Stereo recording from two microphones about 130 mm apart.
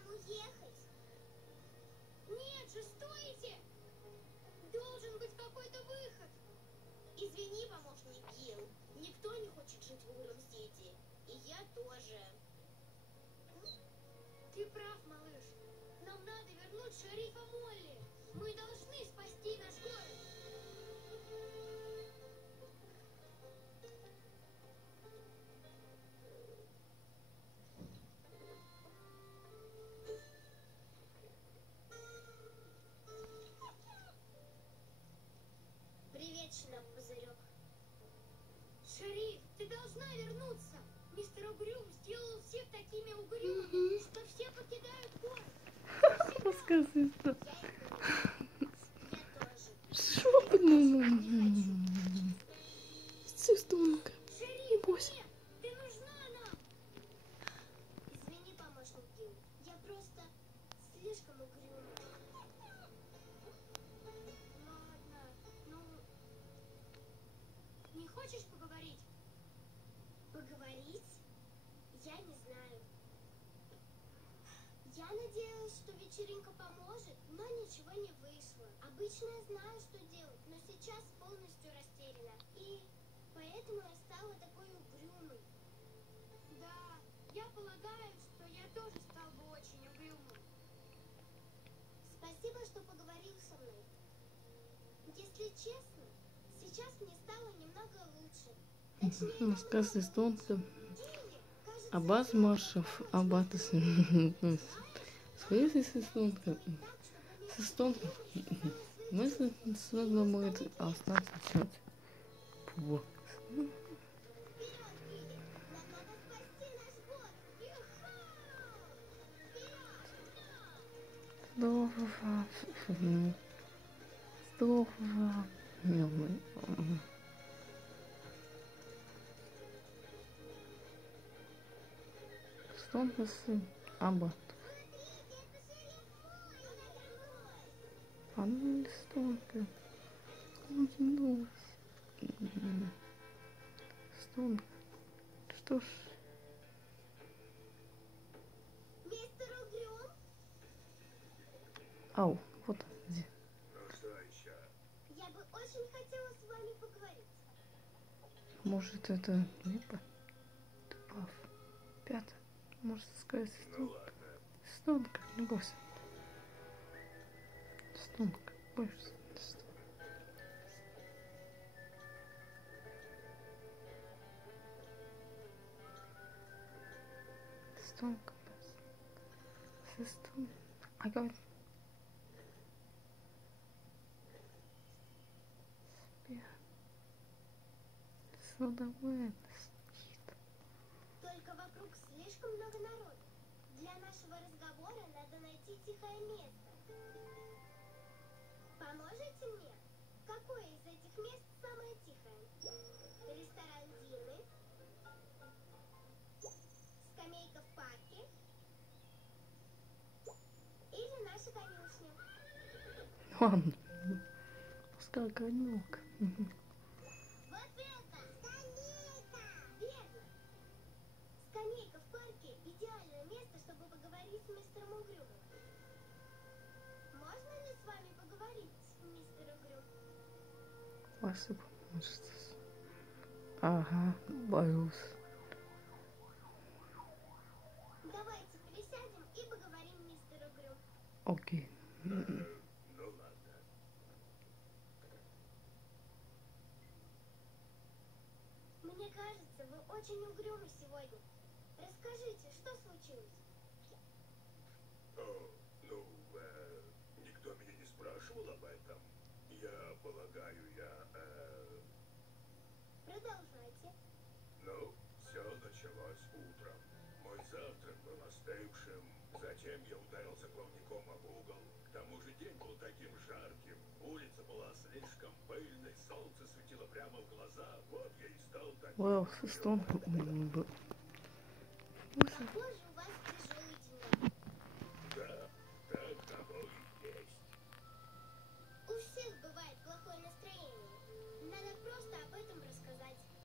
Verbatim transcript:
Уехать? Нет же, стойте! Должен быть какой-то выход. Извини, помощник Гил. Никто не хочет жить в Угрюм-Сити. И я тоже. Ты прав, малыш. Нам надо вернуть шерифа Молли. Мы должны спасти наш город. Привет, Шляп-Пузырек. Шериф, ты должна вернуться. Мистер Угрюм сделал всех такими угрюмыми, что все покидают город. Расскажи, что... Что бы нам? Сестренка. Шериф, нет, ты нужна нам. Извини, помощник Гил. Я просто слишком угрюмый. Ладно, ну... Не хочешь поговорить? Поговорить? Я не знаю. Я надеялась, что вечеринка поможет, но ничего не вышло. Обычно я знаю, что делать, но сейчас полностью растеряна. И поэтому я стала такой угрюмой. Да, я полагаю, что я тоже стал бы очень угрюмым. Спасибо, что поговорил со мной. Если честно, сейчас мне стало немного лучше. Рассказ эстонца Аббас Маршев Аббатас. Скорее с эстонка. С эстонка. Мысли сразу может остаться чуть. Вот. Здорово. Здорово. Милый. Эстонка сын Аббат. Она эстонка. Очень долго. Эстонка. Что ж. Мистер Угрюм? Ау, вот он где. Я бы очень хотела с вами поговорить. Может, это Липа? Ты прав. Пятое. Может сказать эстонка. Эстонка, не бойся. Эстонка, боишься. Эстонка. Эстонка. Ага. Давай. Только вокруг слишком много народа. Для нашего разговора надо найти тихое место. Поможете мне? Какое из этих мест самое тихое? Ресторан Дины? Скамейка в парке? Или наша конюшня? Ладно. Пускай конюк. С мистером Угрюмом. Можно ли с вами поговорить, мистер Угрюм? Спасибо, может. Ага, боюсь. Давайте присядем и поговорим, мистер Угрюм. Окей. Ну ладно. Мне кажется, вы очень угрюмы сегодня. Расскажите, что случилось? О, ну, э, никто меня не спрашивал об этом. Я полагаю, я... Э... Продолжайте. Ну, все началось утром. Мой завтрак был остывшим. Затем я ударился плавником об угол. К тому же день был таким жарким. Улица была слишком пыльной. Солнце светило прямо в глаза. Вот я и стал таким... Вау, эстонка. Похоже, у вас тяжелый день. Да, так того и есть. У всех бывает плохое настроение. Надо просто об этом рассказать.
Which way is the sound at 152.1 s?
10° right (ahead or behind).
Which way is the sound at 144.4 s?
15° right (ahead or behind).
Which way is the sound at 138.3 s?
10° right (ahead or behind).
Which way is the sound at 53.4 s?
5° right (ahead or behind).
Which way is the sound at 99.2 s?
Centre (ahead or behind).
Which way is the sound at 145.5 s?
15° right (ahead or behind).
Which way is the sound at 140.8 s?
15° right (ahead or behind).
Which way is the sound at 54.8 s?
5° right (ahead or behind).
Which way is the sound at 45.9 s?
15° right (ahead or behind).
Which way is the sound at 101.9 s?
Centre (ahead or behind).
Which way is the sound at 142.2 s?
10° right (ahead or behind).